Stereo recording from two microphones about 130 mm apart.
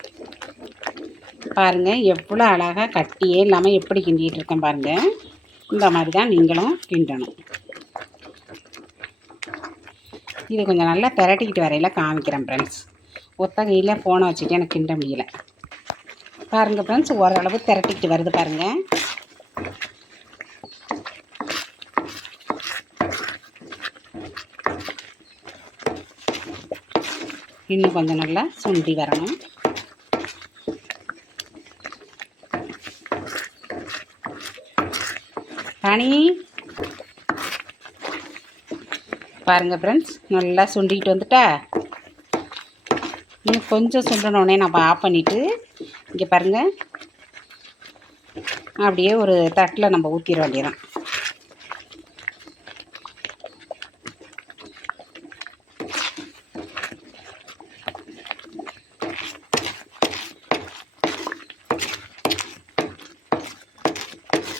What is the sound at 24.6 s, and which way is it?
Dog, 40° left (ahead or behind).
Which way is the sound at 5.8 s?
Centre (ahead or behind).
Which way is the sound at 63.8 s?
80° left.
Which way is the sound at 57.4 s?
40° left (ahead or behind).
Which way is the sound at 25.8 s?
50° left (ahead or behind).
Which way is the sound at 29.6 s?
55° left (ahead or behind).